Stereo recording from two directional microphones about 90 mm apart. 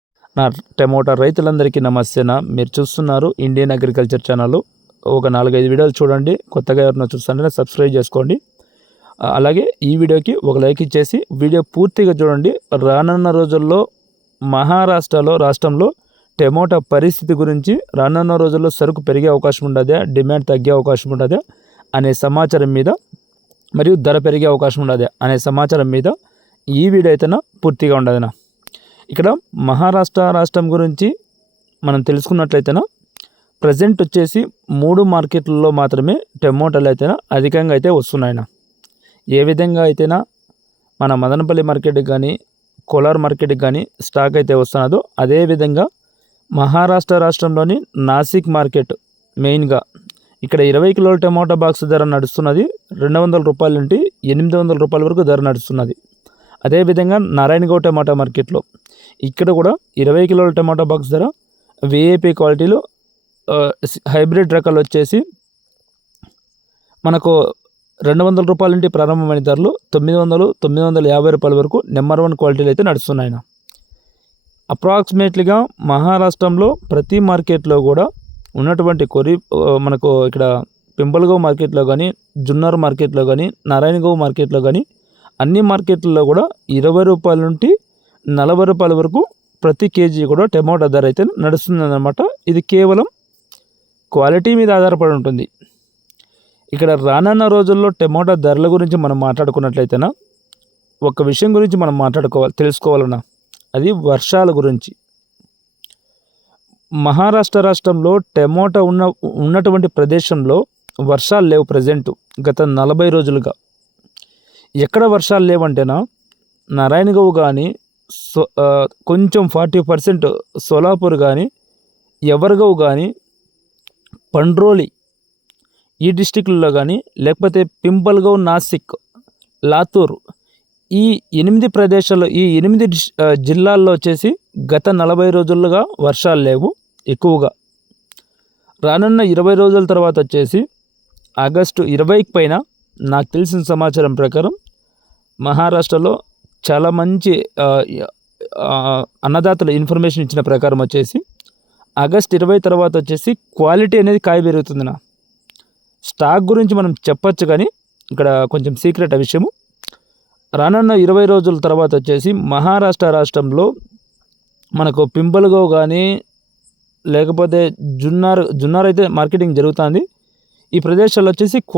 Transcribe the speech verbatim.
నా టమోటా రైతులందరికీ నమస్తేనా. మీరు చూస్తున్నారు ఇండియన్ అగ్రికల్చర్ ఛానల్. ఒక నాలుగైదు వీడియోలు చూడండి. కొత్తగా ఎవరైనా చూస్తుంటే సబ్స్క్రైబ్ చేసుకోండి. అలాగే ఈ వీడియోకి ఒక లైక్ ఇచ్చేసి వీడియో పూర్తిగా చూడండి. రానున్న రోజుల్లో మహారాష్ట్రలో రాష్ట్రంలో టమోటా పరిస్థితి గురించి, రానున్న రోజుల్లో సరుకు పెరిగే అవకాశం ఉండదా, డిమాండ్ తగ్గే అవకాశం ఉండదా అనే సమాచారం మీద, మరియు ధర పెరిగే అవకాశం ఉండదా అనే సమాచారం మీద ఈ వీడియో అయితేనా పూర్తిగా ఉండదనా. ఇక్కడ మహారాష్ట్ర రాష్ట్రం గురించి మనం తెలుసుకున్నట్లయితేనా ప్రజెంట్ వచ్చేసి మూడు మార్కెట్లలో మాత్రమే టమోటాలు అయితేనా అధికంగా అయితే వస్తున్నాయినా. ఏ విధంగా అయితేనా మన మదనపల్లి మార్కెట్కి కానీ కోలార్ మార్కెట్కి కానీ స్టాక్ అయితే వస్తున్నదో అదేవిధంగా మహారాష్ట్ర రాష్ట్రంలోని నాసిక్ మార్కెట్ మెయిన్గా ఇక్కడ ఇరవై కిలోల టమోటా బాక్స్ ధర నడుస్తున్నది రెండు వందల రూపాయల నుండి ఎనిమిది వందల రూపాయల వరకు ధర నడుస్తున్నది. అదేవిధంగా నారాయణగౌడ్ టమాటా మార్కెట్లో ఇక్కడ కూడా ఇరవై కిలోల టమాటా బాక్స్ ధర విఐపి క్వాలిటీలో హైబ్రిడ్ రకాలు వచ్చేసి మనకు రెండు వందల రూపాయల నుండి ప్రారంభమైన ధరలు తొమ్మిది వందలు తొమ్మిది వందల యాభై రూపాయల వరకు నెంబర్ వన్ క్వాలిటీలు అయితే నడుస్తున్నాయి. అప్రాక్సిమేట్లీగా మహారాష్ట్రంలో ప్రతి మార్కెట్లో కూడా ఉన్నటువంటి కొరి మనకు ఇక్కడ పింపల్గవ్ మార్కెట్లో కానీ, జున్నార్ మార్కెట్లో కానీ, నారాయణగౌడ్ మార్కెట్లో కానీ అన్ని మార్కెట్లలో కూడా ఇరవై రూపాయల నుండి నలభై రూపాయల వరకు ప్రతి కేజీ కూడా టమోటా ధర అయితే నడుస్తుందన్నమాట. ఇది కేవలం క్వాలిటీ మీద ఆధారపడి ఉంటుంది. ఇక్కడ రానున్న రోజుల్లో టమోటా ధరల గురించి మనం మాట్లాడుకున్నట్లయితేనా ఒక విషయం గురించి మనం మాట్లాడుకోవాలి తెలుసుకోవాలన్నా, అది వర్షాల గురించి. మహారాష్ట్ర రాష్ట్రంలో టమోటా ఉన్న ఉన్నటువంటి ప్రదేశంలో వర్షాలు లేవు. ప్రజెంట్ గత నలభై రోజులుగా ఎక్కడ వర్షాలు లేవంటేనా నారాయణగౌడ్ కానీ, సో కొంచెం ఫార్టీ పర్సెంట్ సోలాపూర్ కానీ, ఎవర్గవ్ కానీ, పండ్రోలి ఈ డిస్టిక్లలో కానీ, లేకపోతే పింపల్గవ్, నాసిక్, లాతూర్ ఈ ఎనిమిది ప్రదేశాల్లో ఈ ఎనిమిది జిల్లాల్లో వచ్చేసి గత నలభై రోజులుగా వర్షాలు లేవు ఎక్కువగా. రానున్న ఇరవై రోజుల తర్వాత వచ్చేసి ఆగస్టు ఇరవైకి పైన నాకు తెలిసిన సమాచారం ప్రకారం మహారాష్ట్రలో చాలా మంచి అన్నదాతలు ఇన్ఫర్మేషన్ ఇచ్చిన ప్రకారం వచ్చేసి ఆగస్ట్ ఇరవై తర్వాత వచ్చేసి క్వాలిటీ అనేది కాయ పెరుగుతుంది. నా స్టాక్ గురించి మనం చెప్పచ్చు కానీ ఇక్కడ కొంచెం సీక్రెట్ ఆ విషయము. రానున్న ఇరవై రోజుల తర్వాత వచ్చేసి మహారాష్ట్ర రాష్ట్రంలో మనకు పింపల్గవ్ కానీ, లేకపోతే జున్నార్ జున్నార్ అయితే మార్కెటింగ్ జరుగుతుంది. ఈ ప్రదేశాల్లో వచ్చేసి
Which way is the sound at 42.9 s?
40° right (ahead or behind).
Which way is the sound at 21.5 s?
40° right (ahead or behind).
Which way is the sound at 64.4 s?
45° right (ahead or behind).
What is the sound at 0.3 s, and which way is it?
Speech, 40° right (ahead or behind).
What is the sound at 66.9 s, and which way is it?
Speech, 45° right (ahead or behind).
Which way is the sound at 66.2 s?
35° right (ahead or behind).